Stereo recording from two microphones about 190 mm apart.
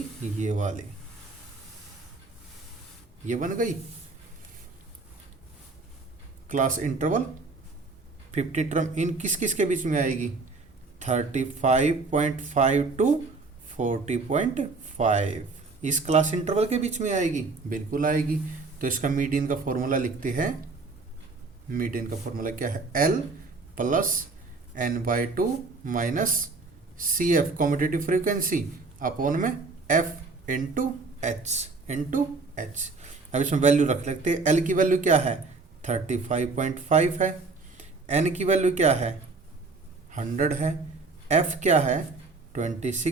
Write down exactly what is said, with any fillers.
ये वाले, ये बन गई class interval. Fifty term in किस किस के बीच में आएगी, thirty five point five to forty point five, इस क्लास इंटरवल के बीच में आएगी, बिल्कुल आएगी। तो इसका मीडियन का फॉर्मूला लिखते हैं, मीडियन का फॉर्मूला क्या है, L plus N by two minus C F competitive frequency upon में F into H into H. अब इसमें वैल्यू रख लेते हैं, एल की वैल्यू क्या है थर्टी फाइव पॉइंट फाइव है, एन की वैल्यू क्या है हंड्रेड है, एफ क्या है ट्वेंटी सिक्स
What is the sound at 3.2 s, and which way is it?
Speech, 40° right (ahead or behind).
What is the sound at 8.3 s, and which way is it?
Speech, 40° right (ahead or behind).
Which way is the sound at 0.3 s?
40° right (ahead or behind).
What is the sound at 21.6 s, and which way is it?
Speech, 50° right (ahead or behind).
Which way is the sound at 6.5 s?
45° right (ahead or behind).